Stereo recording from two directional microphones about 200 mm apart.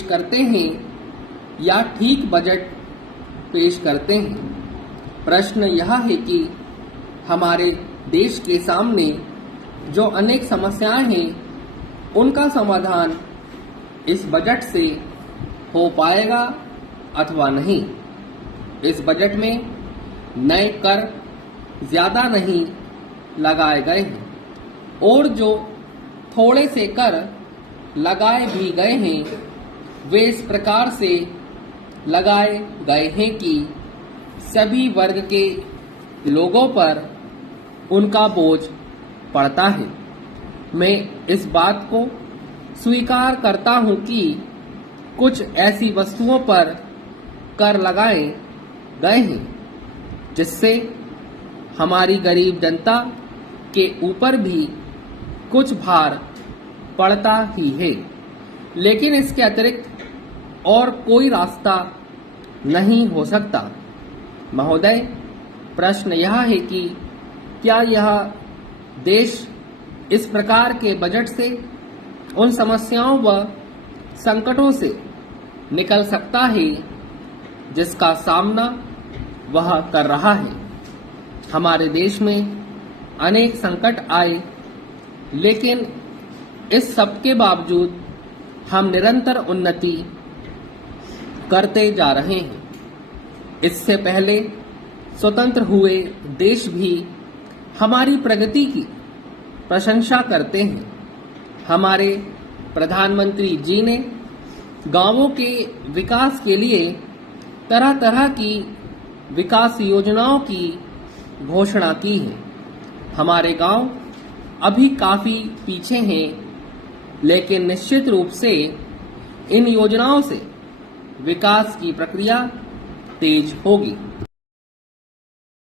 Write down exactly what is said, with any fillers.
करते हैं या ठीक बजट पेश करते हैं। प्रश्न यह है कि हमारे देश के सामने जो अनेक समस्याएं हैं उनका समाधान इस बजट से हो पाएगा अथवा नहीं। इस बजट में नए कर ज्यादा नहीं लगाए गए हैं और जो थोड़े से कर लगाए भी गए हैं वे इस प्रकार से लगाए गए हैं कि सभी वर्ग के लोगों पर उनका बोझ पड़ता है। मैं इस बात को स्वीकार करता हूं कि कुछ ऐसी वस्तुओं पर कर लगाए गए हैं जिससे हमारी गरीब जनता के ऊपर भी कुछ भार पड़ता ही है, लेकिन इसके अतिरिक्त और कोई रास्ता नहीं हो सकता। महोदय, प्रश्न यह है कि क्या यह देश इस प्रकार के बजट से उन समस्याओं व संकटों से निकल सकता है जिसका सामना वह कर रहा है। हमारे देश में अनेक संकट आए, लेकिन इस सब के बावजूद हम निरंतर उन्नति करते जा रहे हैं। इससे पहले स्वतंत्र हुए देश भी हमारी प्रगति की प्रशंसा करते हैं। हमारे प्रधानमंत्री जी ने गांवों के विकास के लिए तरह तरह की विकास योजनाओं की घोषणा की है। हमारे गांव अभी काफी पीछे हैं, लेकिन निश्चित रूप से इन योजनाओं से विकास की प्रक्रिया तेज होगी।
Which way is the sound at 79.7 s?
15° right (ahead or behind).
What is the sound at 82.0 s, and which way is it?
A woman's voice, 15° right (ahead or behind).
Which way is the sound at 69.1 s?
15° right (ahead or behind).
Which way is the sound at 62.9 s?
20° right (ahead or behind).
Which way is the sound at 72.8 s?
20° right (ahead or behind).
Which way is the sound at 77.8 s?
20° right (ahead or behind).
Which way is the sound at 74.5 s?
15° right (ahead or behind).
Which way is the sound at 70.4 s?
20° right (ahead or behind).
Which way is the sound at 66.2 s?
15° right (ahead or behind).